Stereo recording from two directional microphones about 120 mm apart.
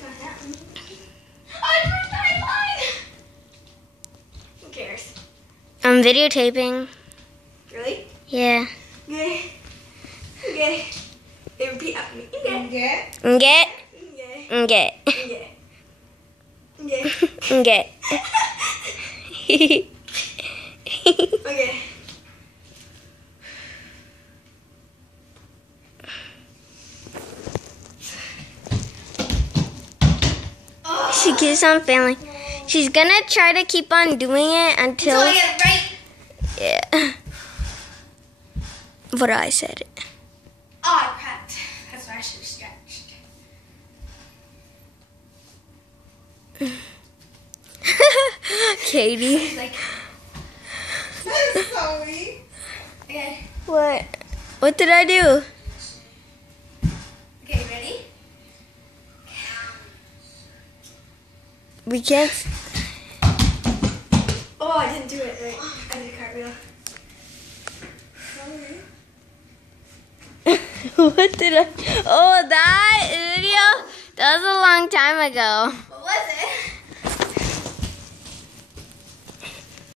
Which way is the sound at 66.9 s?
35° left (ahead or behind).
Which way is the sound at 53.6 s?
20° left (ahead or behind).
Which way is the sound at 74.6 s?
Centre (ahead or behind).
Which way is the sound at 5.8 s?
Centre (ahead or behind).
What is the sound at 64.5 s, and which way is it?
Speech, centre (ahead or behind).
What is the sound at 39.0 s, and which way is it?
Speech, 5° right (ahead or behind).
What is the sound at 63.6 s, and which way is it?
Tap, 5° left (ahead or behind).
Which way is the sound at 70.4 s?
10° left (ahead or behind).